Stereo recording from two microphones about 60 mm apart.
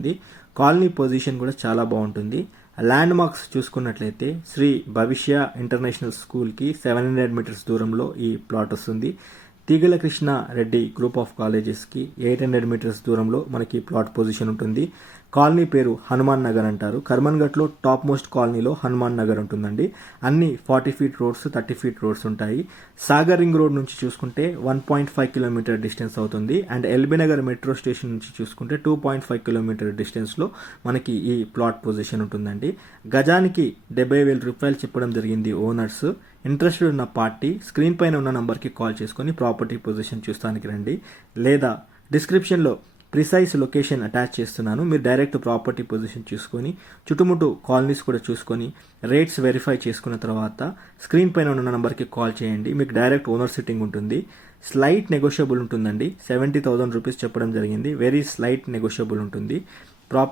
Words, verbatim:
Colony position కూడా చాలా బాగుంటుంది. ల్యాండ్ మార్క్స్ చూసుకున్నట్లయితే శ్రీ భవిష్య ఇంటర్నేషనల్ స్కూల్కి సెవెన్ హండ్రెడ్ మీటర్స్ దూరంలో ఈ ప్లాట్ వస్తుంది. తీగల Krishna Reddy group of కాలేజెస్కి eight hundred metres దూరంలో మనకి ప్లాట్ పొజిషన్ ఉంటుంది. కాలనీ పేరు హనుమాన్ నగర్ అంటారు. కర్మన్ఘట్లో టాప్ మోస్ట్ కాలనీలో హనుమాన్ నగర్ ఉంటుందండి. అన్ని forty feet roads, thirty feet roads ఉంటాయి. సాగర్ రింగ్ రోడ్ నుంచి చూసుకుంటే one point five kilometre distance అవుతుంది. And LB Nagar metro station నుంచి చూసుకుంటే టూ పాయింట్ ఫైవ్ కిలోమీటర్ డిస్టెన్స్లో మనకి ఈ ప్లాట్ పొజిషన్ ఉంటుందండి. గజానికి డెబ్బై వేల రూపాయలు చెప్పడం జరిగింది ఓనర్స్. ఇంట్రెస్టెడ్ ఉన్న పార్టీ స్క్రీన్ పైన ఉన్న నంబర్కి కాల్ చేసుకొని ప్రాపర్టీ పొజిషన్ చూస్తానికి రండి, లేదా డిస్క్రిప్షన్లో ప్రిసైజ్ లొకేషన్ అటాచ్ చేస్తున్నాను. మీరు డైరెక్ట్ ప్రాపర్టీ పొజిషన్ చూసుకొని చుట్టుముట్టు కాలనీస్ కూడా చూసుకొని రేట్స్ వెరిఫై చేసుకున్న తర్వాత స్క్రీన్ పైన ఉన్న నెంబర్కి కాల్ చేయండి. మీకు డైరెక్ట్ ఓనర్ సిట్టింగ్ ఉంటుంది. స్లైట్ నెగోషియబుల్ ఉంటుందండి. సెవెంటీ థౌసండ్ రూపీస్ చెప్పడం జరిగింది. వెరీ స్లైట్ నెగోషియబుల్ ఉంటుంది.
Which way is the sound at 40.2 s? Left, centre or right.
Right.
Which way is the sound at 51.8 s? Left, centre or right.
Right.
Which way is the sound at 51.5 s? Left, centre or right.
Centre.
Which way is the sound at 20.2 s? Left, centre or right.
Right.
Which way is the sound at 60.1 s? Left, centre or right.
Right.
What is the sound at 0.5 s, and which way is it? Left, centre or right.
Speech, right.